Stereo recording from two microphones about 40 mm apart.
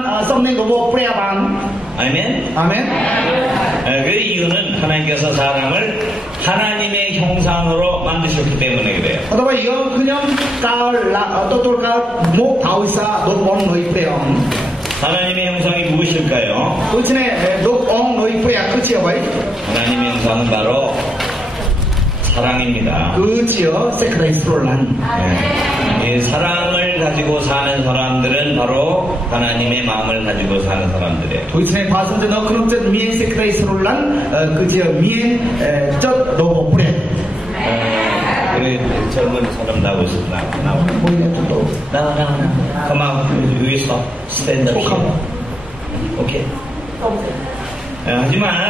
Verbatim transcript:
something about prayer ban. 아멘. 아멘. 그 이유는 하나님께서 사람을 하나님의 형상으로 만드셨기 때문에 그래요. 어떤 이건 그냥 까라 어떤 까 목 다우사 녹봉 노이프요. 하나님의 형상이 무엇일까요? 그치네 녹봉 노이프야 그치요 왜? 하나님의 형상은 바로 사랑입니다. 그치요 세크레이스롤란. 네. 이 사랑을 가지고 사는 사람들은 바로 하나님의 마음을 가지고 사는 사람들이에요. 그치네 바선데 너 그런 뜻 미엔 세크레이스롤란 그치요 미엔 뜻 노보 뿌레. 우리 젊은 사람 나오고 있어. 나와. 나와. 나와. Come on. 위에서 stand up. 오케이. 하지만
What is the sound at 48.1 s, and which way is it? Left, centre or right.
A man's voice, right.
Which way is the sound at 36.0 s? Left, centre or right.
Right.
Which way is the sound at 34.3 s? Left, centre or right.
Right.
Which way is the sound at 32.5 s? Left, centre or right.
Right.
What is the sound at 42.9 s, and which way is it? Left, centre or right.
A man's voice, right.